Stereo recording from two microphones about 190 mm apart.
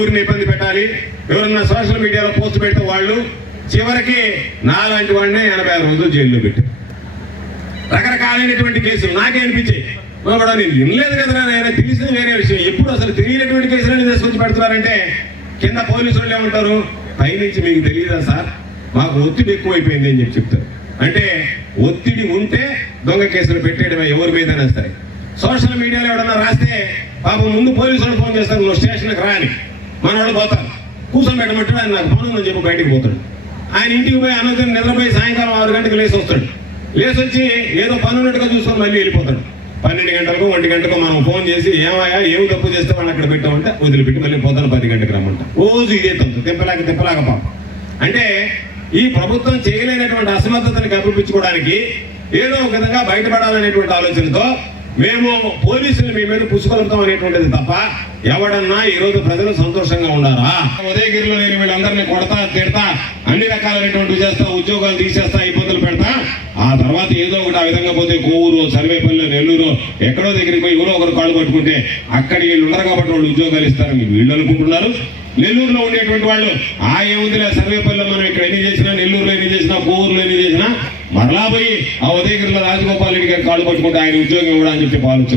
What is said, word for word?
ఇబ్బంది పెట్టాలి, ఎవరన్నా సోషల్ మీడియాలో పోస్ట్ పెడితే వాళ్ళు చివరికి నాలాంటి వాడినే ఎనభై ఆరు రోజులు జైల్లో పెట్టారు. రకరకాలైనటువంటి కేసులు నాకే అనిపించాయి. కూడా నేను వినలేదు కదా, ఆయన తెలిసిన వేరే విషయం. ఎప్పుడు అసలు తెలియనటువంటి కేసులన్నీ తీసుకొచ్చి పెడుతున్నారంటే కింద పోలీసు వాళ్ళు ఏమంటారు, పైనుంచి మీకు తెలియదా సార్, మాకు ఒత్తిడి ఎక్కువైపోయింది అని చెప్పి చెప్తారు. అంటే ఒత్తిడి ఉంటే దొంగ కేసులు పెట్టేయడమే, ఎవరి మీద సరే. సోషల్ మీడియాలో ఎవడన్నా రాస్తే పాపం ముందు పోలీసు వాళ్ళు ఫోన్ చేస్తారు, నువ్వు స్టేషన్కి రాని, మన వాళ్ళు పోతారు, కూర్చొని పెట్టమంటాడు. ఆయన నాకు పనులు అని చెప్పి బయటికి పోతాడు. ఆయన ఇంటికి పోయి అనంతరం నిద్రపోయి సాయంకాలం ఆరు గంటలకు లేచి వస్తాడు. లేచి వచ్చి ఏదో పని ఉన్నట్టుగా చూసుకొని మళ్ళీ వెళ్ళిపోతాడు. పన్నెండు గంటలకు ఒంటి గంటకు మనం ఫోన్ చేసి ఏమయ్యా ఏమి తప్పు చేస్తే వాళ్ళు అక్కడ పెట్టామంటే వదిలిపెట్టి మళ్ళీ పొద్దున పది గంటకు రమ్మంట. రోజు ఇదే తప్పు, తిప్పలాగా తిప్పలాగా పాపం. అంటే ఈ ప్రభుత్వం చేయలేనటువంటి అసమర్థతని కప్పిపుచ్చుకోవడానికి ఏదో ఒక విధంగా బయటపడాలనేటువంటి ఆలోచనతో మేము పోలీసులు మీ మీద పుచ్చుకొలుపుతాం అనేటువంటిది తప్ప ఎవడన్నా ఈ రోజు ప్రజలు సంతోషంగా ఉండారా? ఉదయగిరిలో నేను వీళ్ళందరినీ కొడతా, తిడతా, అన్ని రకాలైనటువంటి చేస్తా, ఉద్యోగాలు తీసేస్తా, ఇబ్బందులు పెడతా, ఆ తర్వాత ఏదో ఒకటి ఆ విధంగా పోతే కోవూరు, సర్వేపల్లి, నెల్లూరు ఎక్కడో దగ్గరికి పోయి ఎవరో ఒకరు కాళ్ళు పట్టుకుంటే అక్కడ వీళ్ళు ఉండరు కాబట్టి వాళ్ళు ఉద్యోగాలు ఇస్తారని వీళ్ళు అనుకుంటున్నారు. నెల్లూరులో ఉండేటువంటి వాళ్ళు ఆ ఏముందిలే, సర్వేపల్లిలో మనం ఇక్కడ ఎన్ని చేసినా, నెల్లూరులో ఎన్ని చేసినా, కోవూరులో ఎన్ని చేసినా, మరలా పోయి ఆ ఉదయగిరిలో రాజగోపాల్ రెడ్డి గారు కాళ్ళు పట్టుకుంటే ఆయన ఉద్యోగం ఇవ్వడానికి చెప్పి ఆలోచన.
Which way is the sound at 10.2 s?
65° left (ahead or behind).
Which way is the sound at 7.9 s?
60° left (ahead or behind).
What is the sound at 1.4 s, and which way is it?
A man's voice, 65° left (ahead or behind).